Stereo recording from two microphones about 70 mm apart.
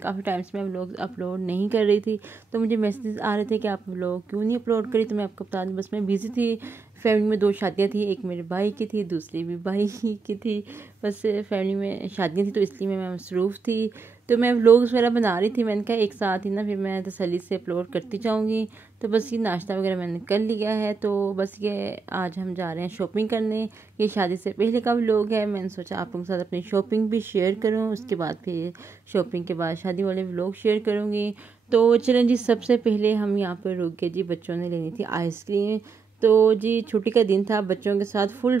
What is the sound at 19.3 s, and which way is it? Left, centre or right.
A woman's voice, right.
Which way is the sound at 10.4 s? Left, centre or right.
Right.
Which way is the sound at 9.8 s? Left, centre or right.
Right.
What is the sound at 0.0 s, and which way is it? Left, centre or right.
Speech, right.